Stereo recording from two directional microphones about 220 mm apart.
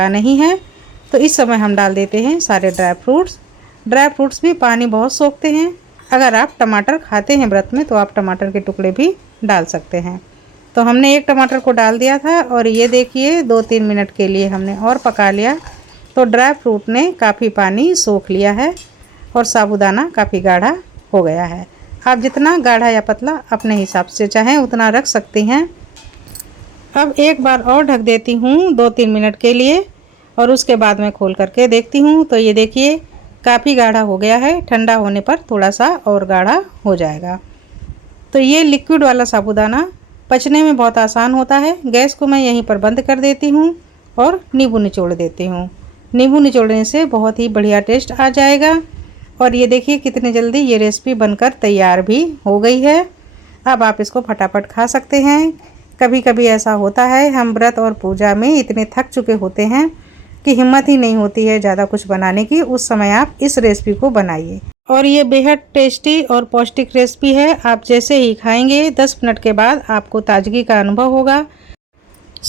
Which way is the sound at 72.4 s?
35° right (ahead or behind).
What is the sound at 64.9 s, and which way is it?
Speech, 35° right (ahead or behind).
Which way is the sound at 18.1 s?
20° right (ahead or behind).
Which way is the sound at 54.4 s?
15° right (ahead or behind).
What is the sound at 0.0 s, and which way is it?
Speech, 20° right (ahead or behind).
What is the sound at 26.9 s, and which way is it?
A woman's voice, 35° right (ahead or behind).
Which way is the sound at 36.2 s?
25° right (ahead or behind).